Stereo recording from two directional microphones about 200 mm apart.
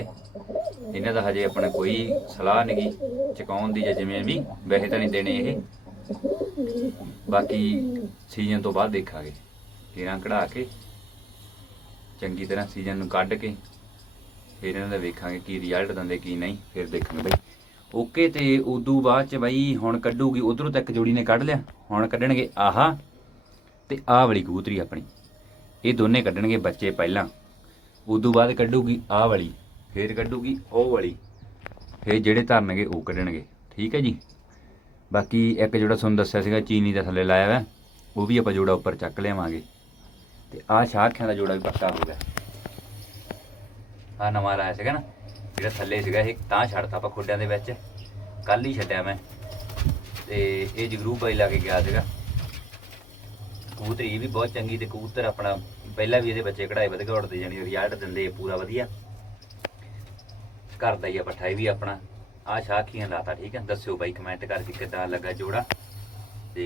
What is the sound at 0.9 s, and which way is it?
Speech, centre (ahead or behind).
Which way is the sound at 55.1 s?
5° left (ahead or behind).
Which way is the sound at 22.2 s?
Centre (ahead or behind).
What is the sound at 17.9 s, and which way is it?
Speech, 5° right (ahead or behind).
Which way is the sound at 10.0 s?
Centre (ahead or behind).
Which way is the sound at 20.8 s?
20° right (ahead or behind).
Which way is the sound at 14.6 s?
Centre (ahead or behind).